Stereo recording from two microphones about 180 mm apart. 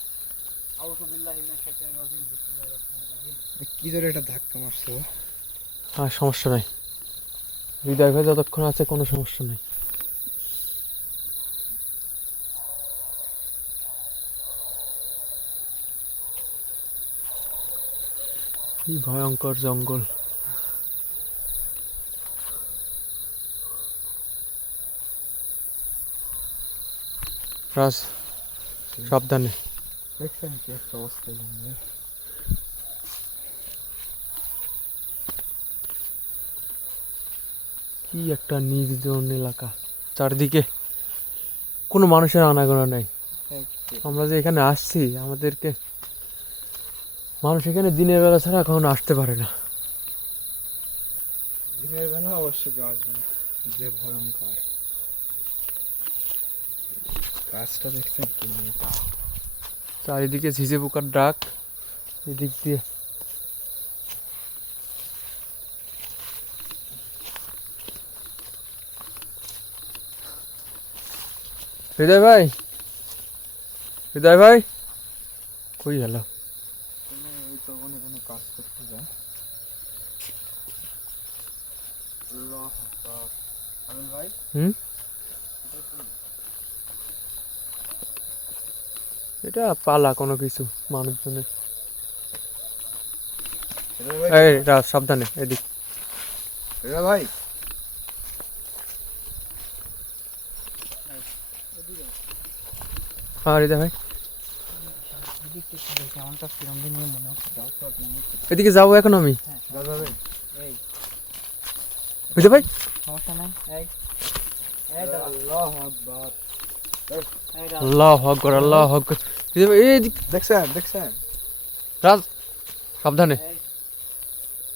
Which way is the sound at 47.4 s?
15° left (ahead or behind).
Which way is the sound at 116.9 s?
25° right (ahead or behind).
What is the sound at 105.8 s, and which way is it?
Speech, 35° right (ahead or behind).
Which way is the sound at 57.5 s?
85° left.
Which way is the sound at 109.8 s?
15° right (ahead or behind).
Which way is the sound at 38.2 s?
10° left (ahead or behind).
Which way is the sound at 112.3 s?
15° left (ahead or behind).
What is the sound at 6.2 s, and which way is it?
Cricket, 5° right (ahead or behind).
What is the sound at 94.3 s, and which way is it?
Speech, 10° left (ahead or behind).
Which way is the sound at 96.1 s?
Centre (ahead or behind).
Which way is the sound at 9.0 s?
35° left (ahead or behind).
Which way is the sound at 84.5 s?
10° left (ahead or behind).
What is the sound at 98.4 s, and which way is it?
Walk, 85° right.